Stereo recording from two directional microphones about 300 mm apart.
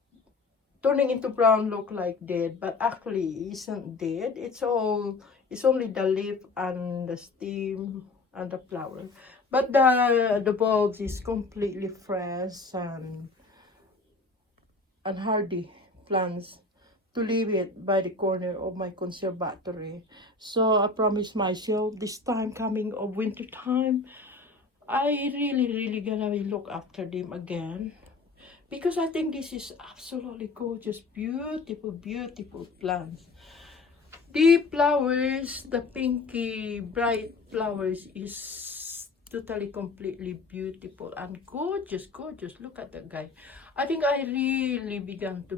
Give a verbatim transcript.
turning into brown look like dead, but actually isn't dead. It's all, it's only the leaf and the stem and the flower. But the the bulbs is completely fresh and and hardy plants to leave it by the corner of my conservatory. So I promised myself this time coming of winter time, I really really gonna look after them again, because I think this is absolutely gorgeous, beautiful, beautiful plants. The flowers, the pinky bright flowers is totally completely beautiful and gorgeous, gorgeous. Look at that guy. I think I really began to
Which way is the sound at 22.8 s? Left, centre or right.
Centre.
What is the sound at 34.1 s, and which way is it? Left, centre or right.
Speech, centre.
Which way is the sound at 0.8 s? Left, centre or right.
Centre.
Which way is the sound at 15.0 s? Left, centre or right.
Centre.